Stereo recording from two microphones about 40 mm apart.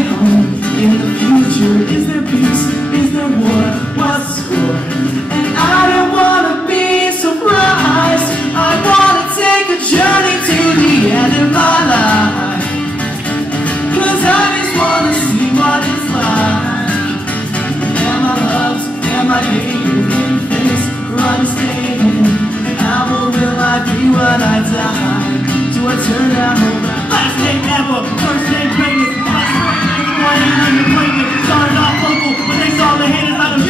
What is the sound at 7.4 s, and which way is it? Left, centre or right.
Music, left.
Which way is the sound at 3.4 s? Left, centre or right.
Left.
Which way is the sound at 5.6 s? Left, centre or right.
Left.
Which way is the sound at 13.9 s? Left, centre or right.
Left.